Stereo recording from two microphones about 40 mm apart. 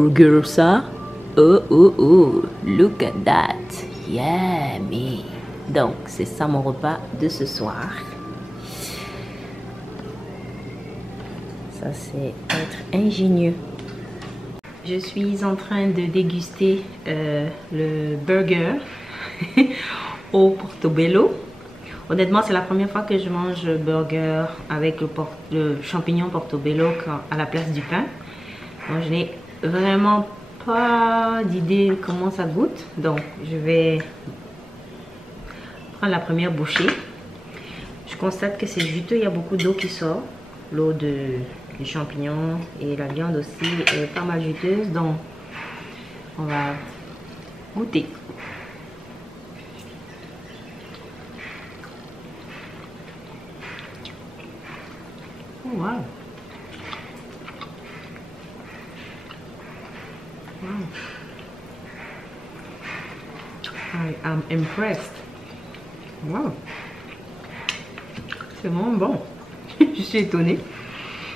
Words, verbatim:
Gursa? Oh, oh, oh, look at that. Yummy. Donc, c'est ça mon repas de ce soir. Ça, c'est être ingénieux. Je suis en train de déguster euh, le burger au Portobello. Honnêtement, c'est la première fois que je mange le burger avec le, port le champignon Portobello à la place du pain. Donc, je n'ai vraiment pas d'idée comment ça goûte. Donc, je vais prendre la première bouchée. Je constate que c'est juteux, il y a beaucoup d'eau qui sort. L'eau de, du champignon et la viande aussi est pas mal juteuse. Donc, on va goûter. Oh, wow. Wow. I am impressed. Wow. C'est vraiment bon. Je suis étonnée.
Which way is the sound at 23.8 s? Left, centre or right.
Centre.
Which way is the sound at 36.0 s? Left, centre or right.
Centre.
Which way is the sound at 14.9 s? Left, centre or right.
Centre.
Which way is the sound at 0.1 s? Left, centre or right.
Centre.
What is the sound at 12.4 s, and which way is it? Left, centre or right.
A woman's voice, centre.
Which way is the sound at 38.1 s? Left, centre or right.
Centre.